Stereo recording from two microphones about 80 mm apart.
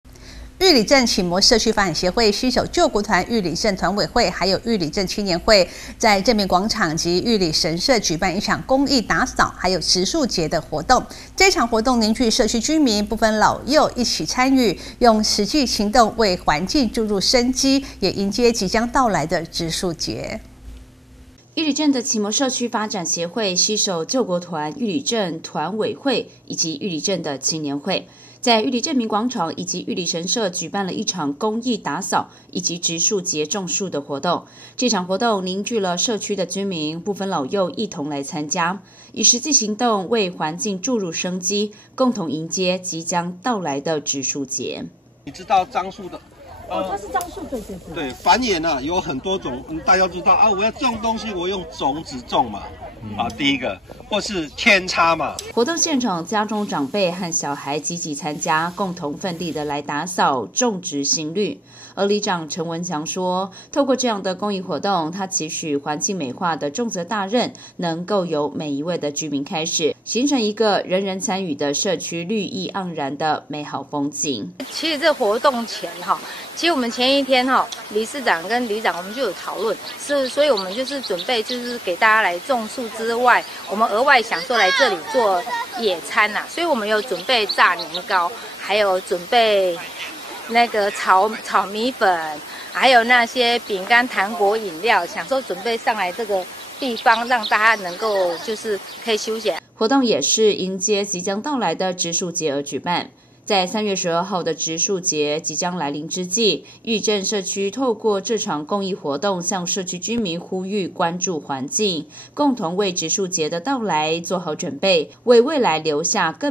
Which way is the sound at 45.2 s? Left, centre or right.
Centre.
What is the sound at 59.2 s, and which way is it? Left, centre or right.
A woman's voice, right.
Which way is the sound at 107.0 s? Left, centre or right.
Left.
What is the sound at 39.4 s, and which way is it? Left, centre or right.
Speech, left.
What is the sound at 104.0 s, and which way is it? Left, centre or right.
Speech, left.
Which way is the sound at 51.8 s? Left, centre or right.
Left.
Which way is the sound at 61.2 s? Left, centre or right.
Right.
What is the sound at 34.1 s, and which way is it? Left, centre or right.
Speech, left.